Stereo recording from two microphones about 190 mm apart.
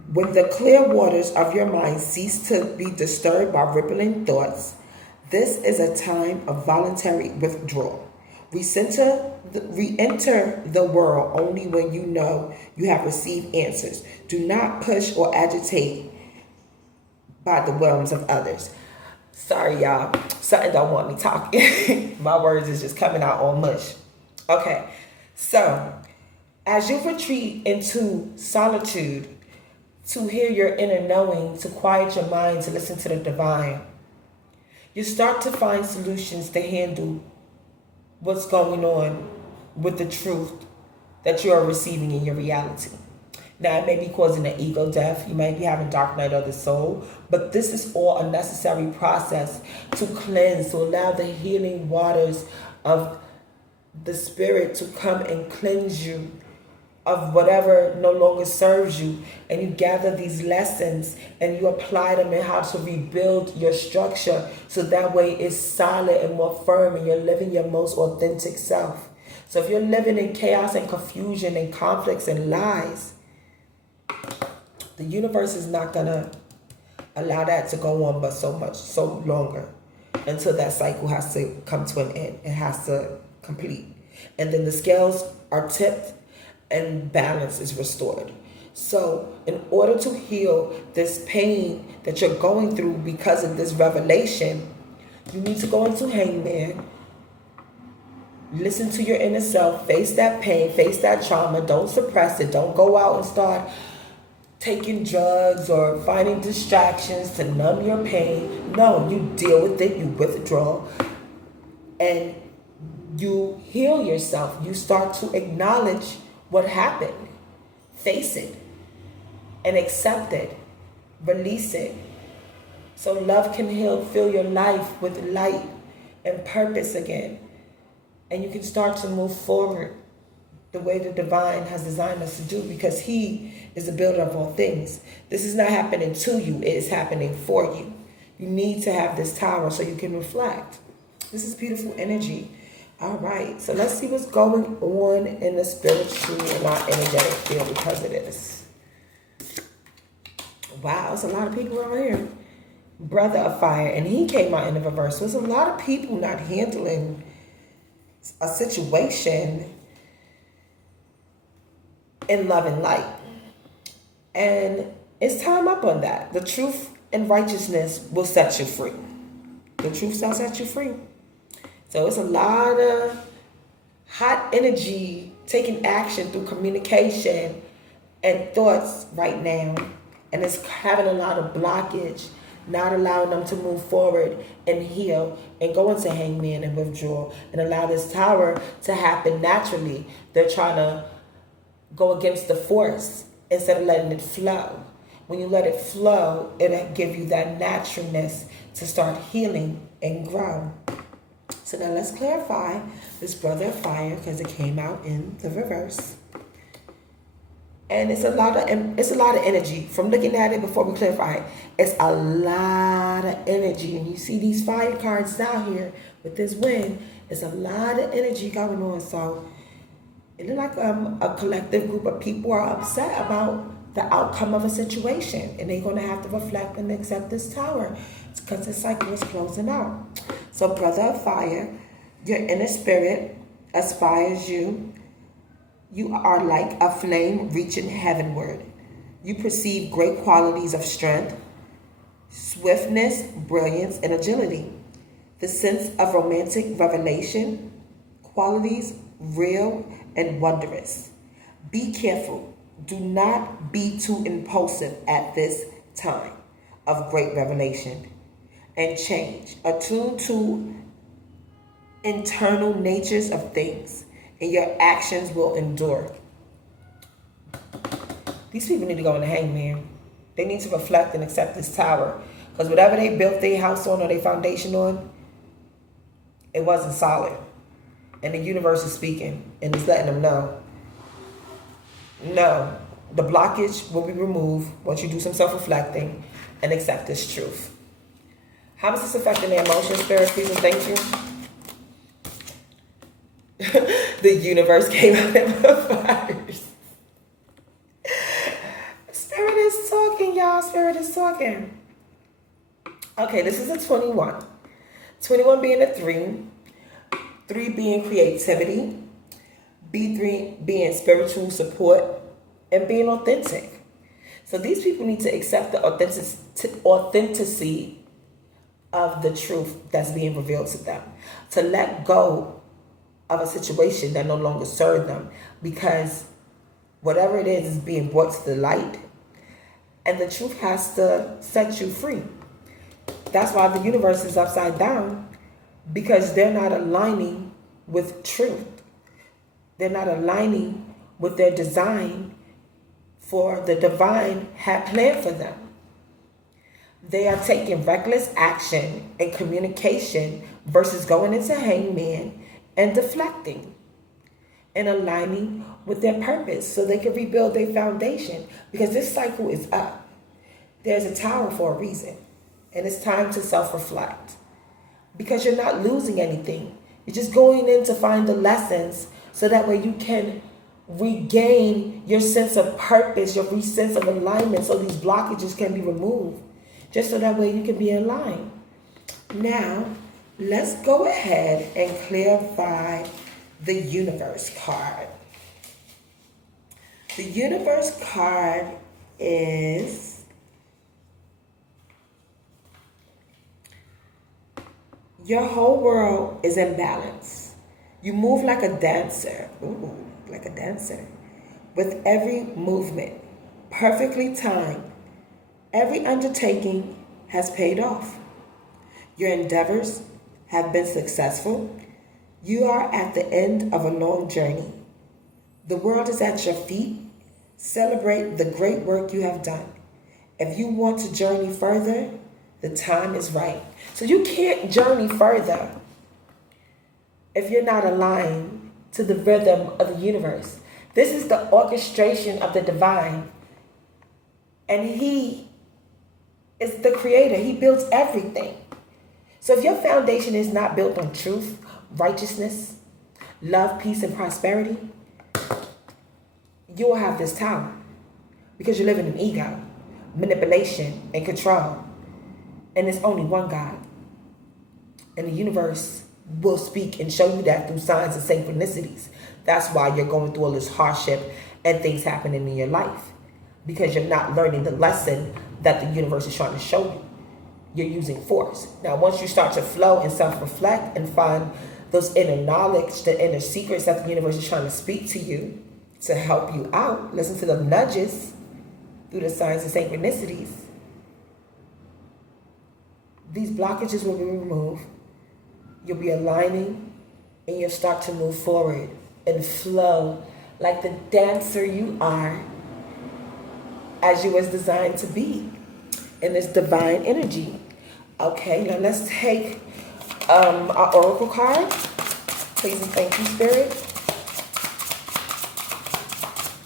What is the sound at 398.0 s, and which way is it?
Speech, 50° right (ahead or behind).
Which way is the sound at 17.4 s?
50° right (ahead or behind).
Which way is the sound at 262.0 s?
55° right (ahead or behind).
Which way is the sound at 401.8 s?
50° right (ahead or behind).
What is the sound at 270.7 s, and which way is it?
A woman's voice, 30° right (ahead or behind).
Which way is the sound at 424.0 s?
55° right (ahead or behind).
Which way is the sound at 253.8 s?
50° right (ahead or behind).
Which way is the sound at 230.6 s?
50° right (ahead or behind).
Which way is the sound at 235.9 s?
50° right (ahead or behind).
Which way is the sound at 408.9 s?
50° right (ahead or behind).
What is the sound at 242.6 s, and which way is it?
A woman's voice, 50° right (ahead or behind).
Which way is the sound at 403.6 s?
50° right (ahead or behind).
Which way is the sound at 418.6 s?
50° right (ahead or behind).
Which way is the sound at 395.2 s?
50° right (ahead or behind).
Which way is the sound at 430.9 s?
50° right (ahead or behind).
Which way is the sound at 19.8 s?
50° right (ahead or behind).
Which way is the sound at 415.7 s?
50° right (ahead or behind).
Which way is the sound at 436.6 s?
60° right (ahead or behind).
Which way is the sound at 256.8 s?
50° right (ahead or behind).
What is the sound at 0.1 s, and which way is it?
A woman's voice, 50° right (ahead or behind).